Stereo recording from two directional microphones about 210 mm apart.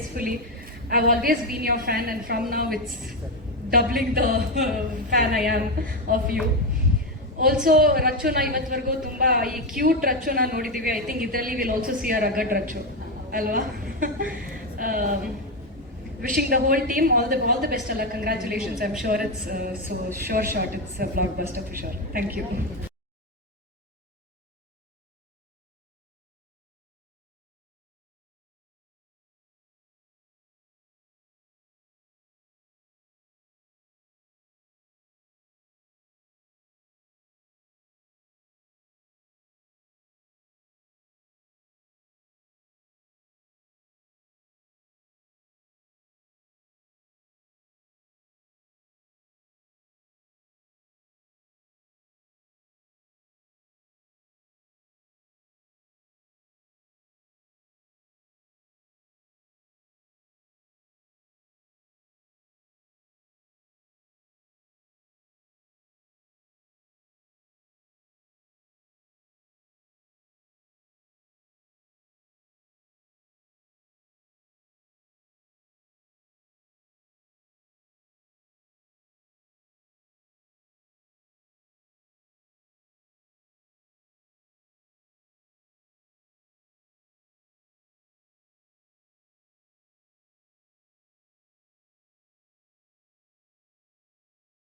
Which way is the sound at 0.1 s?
45° right (ahead or behind).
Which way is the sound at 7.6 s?
45° right (ahead or behind).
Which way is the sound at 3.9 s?
45° right (ahead or behind).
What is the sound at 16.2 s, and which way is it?
A woman's voice, 45° right (ahead or behind).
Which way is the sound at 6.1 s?
40° right (ahead or behind).